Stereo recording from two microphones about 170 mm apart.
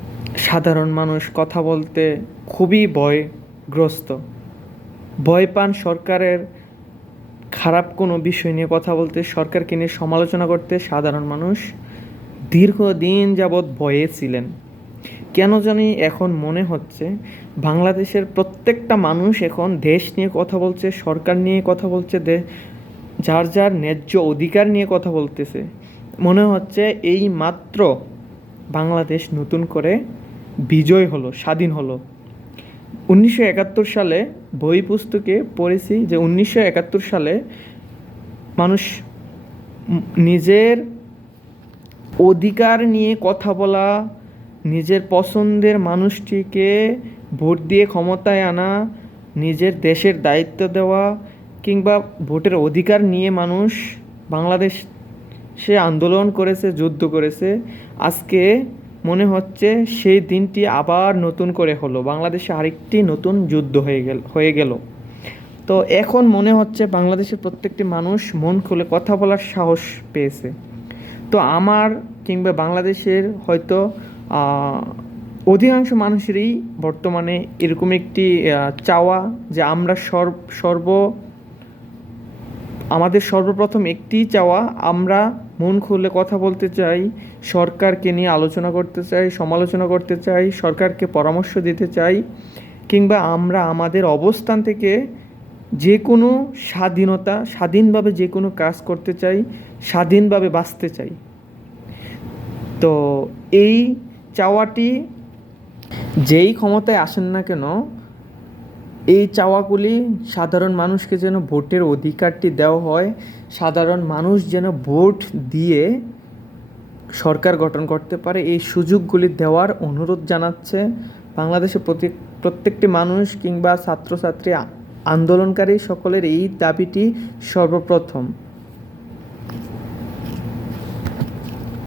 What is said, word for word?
সাধারণ মানুষ কথা বলতে খুবই ভয়গ্রস্ত, ভয় পান সরকারের খারাপ কোনো বিষয় নিয়ে কথা বলতে, সরকারকে নিয়ে সমালোচনা করতে। সাধারণ মানুষ দীর্ঘদিন যাবৎ ভয়ে ছিলেন। কেন জানি এখন মনে হচ্ছে বাংলাদেশের প্রত্যেকটা মানুষ এখন দেশ নিয়ে কথা বলছে, সরকার নিয়ে কথা বলছে, যার যার ন্যায্য অধিকার নিয়ে কথা বলতেছে। মনে হচ্ছে এই মাত্র বাংলাদেশ নতুন করে বিজয় হলো, স্বাধীন হলো। উনিশশো একাত্তর সালে বই পুস্তকে পড়েছি যে উনিশশো একাত্তর সালে মানুষ নিজের অধিকার নিয়ে কথা বলা, নিজের পছন্দের মানুষটিকে ভোট দিয়ে ক্ষমতায় আনা, নিজের দেশের দায়িত্ব দেওয়া কিংবা ভোটের অধিকার নিয়ে মানুষ বাংলাদেশ সে আন্দোলন করেছে, যুদ্ধ করেছে। আজকে মনে হচ্ছে সেই দিনটি আবার নতুন করে হলো, বাংলাদেশে আরেকটি নতুন যুদ্ধ হয়ে গেল হয়ে গেল তো এখন মনে হচ্ছে বাংলাদেশের প্রত্যেকটি মানুষ মন খুলে কথা বলার সাহস পেয়েছে। তো আমার কিংবা বাংলাদেশের হয়তো অধিকাংশ মানুষেরই বর্তমানে এরকম একটি চাওয়া যে আমরা সর্ব সর্ব আমাদের সর্বপ্রথম একটি চাওয়া, আমরা মন খুলে কথা বলতে চাই, সরকারকে নিয়ে আলোচনা করতে চাই, সমালোচনা করতে চাই, সরকারকে পরামর্শ দিতে চাই, কিংবা আমরা আমাদের অবস্থান থেকে যে কোনো স্বাধীনতা স্বাধীনভাবে যে কোনো কাজ করতে চাই, স্বাধীনভাবে বাঁচতে চাই। তো এই চাওয়াটি যেই ক্ষমতায় আসেন না কেন, এই চাওয়াগুলি সাধারণ মানুষকে যেন ভোটের অধিকারটি দেওয়া হয়, সাধারণ মানুষ যেন ভোট দিয়ে সরকার গঠন করতে পারে, এই সুযোগগুলি দেওয়ার অনুরোধ জানাচ্ছে বাংলাদেশের প্রতি প্রত্যেকটি মানুষ কিংবা ছাত্রছাত্রী আন্দোলনকারী সকলের এই দাবিটি সর্বপ্রথম।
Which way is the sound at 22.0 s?
10° left (ahead or behind).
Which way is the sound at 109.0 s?
20° left (ahead or behind).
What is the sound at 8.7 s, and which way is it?
Speech, 15° left (ahead or behind).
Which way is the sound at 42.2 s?
10° left (ahead or behind).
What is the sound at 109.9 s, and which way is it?
Speech, 25° left (ahead or behind).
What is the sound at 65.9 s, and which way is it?
Speech, 20° left (ahead or behind).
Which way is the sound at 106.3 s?
25° left (ahead or behind).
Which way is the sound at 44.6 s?
10° left (ahead or behind).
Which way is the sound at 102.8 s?
15° left (ahead or behind).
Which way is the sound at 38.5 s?
10° left (ahead or behind).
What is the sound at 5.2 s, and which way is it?
Speech, 15° left (ahead or behind).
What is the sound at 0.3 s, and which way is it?
Speech, 10° left (ahead or behind).